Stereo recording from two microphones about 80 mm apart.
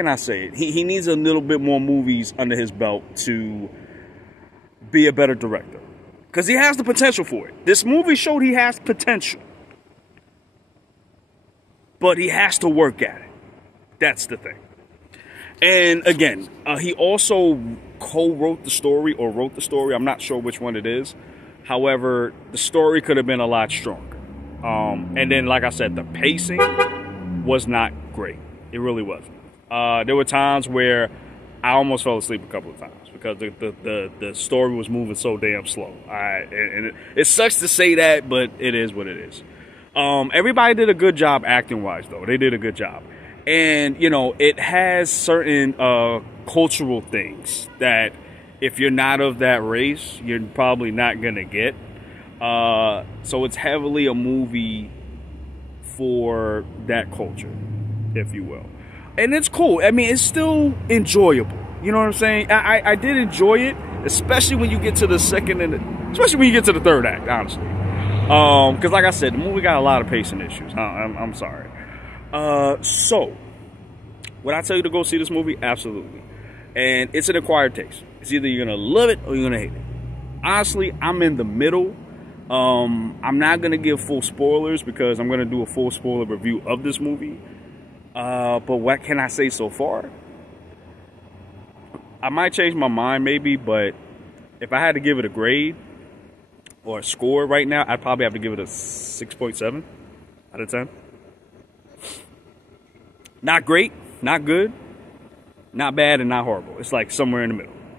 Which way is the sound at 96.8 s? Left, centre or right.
Right.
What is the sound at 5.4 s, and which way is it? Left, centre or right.
A man's voice, right.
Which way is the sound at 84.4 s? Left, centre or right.
Centre.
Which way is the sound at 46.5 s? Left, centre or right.
Centre.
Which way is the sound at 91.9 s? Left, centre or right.
Centre.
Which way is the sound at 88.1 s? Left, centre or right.
Centre.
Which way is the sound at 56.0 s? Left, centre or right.
Centre.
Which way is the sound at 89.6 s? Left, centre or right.
Centre.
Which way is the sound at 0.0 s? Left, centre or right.
Right.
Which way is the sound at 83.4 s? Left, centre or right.
Centre.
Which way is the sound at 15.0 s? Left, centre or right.
Centre.